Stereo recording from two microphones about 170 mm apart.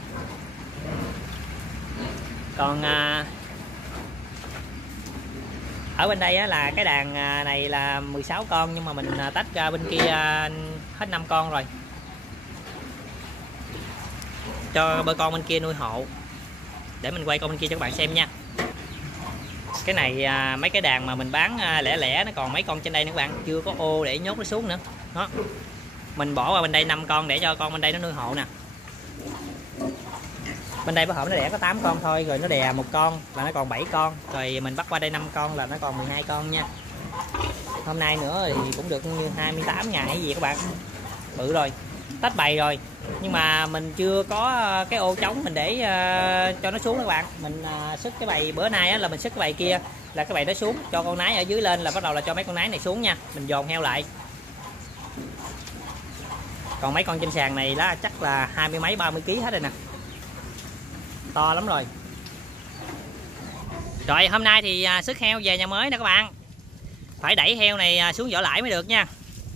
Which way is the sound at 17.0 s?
Centre (ahead or behind).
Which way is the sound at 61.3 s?
20° right (ahead or behind).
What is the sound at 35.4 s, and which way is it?
Speech, 20° right (ahead or behind).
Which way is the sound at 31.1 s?
15° left (ahead or behind).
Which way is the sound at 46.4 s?
10° right (ahead or behind).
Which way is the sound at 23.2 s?
5° left (ahead or behind).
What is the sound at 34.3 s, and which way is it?
Speech, centre (ahead or behind).